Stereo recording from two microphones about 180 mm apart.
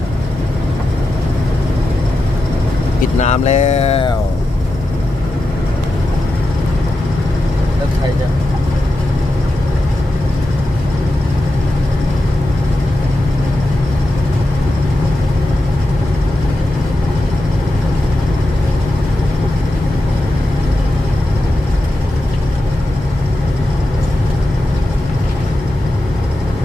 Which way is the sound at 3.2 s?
40° left (ahead or behind).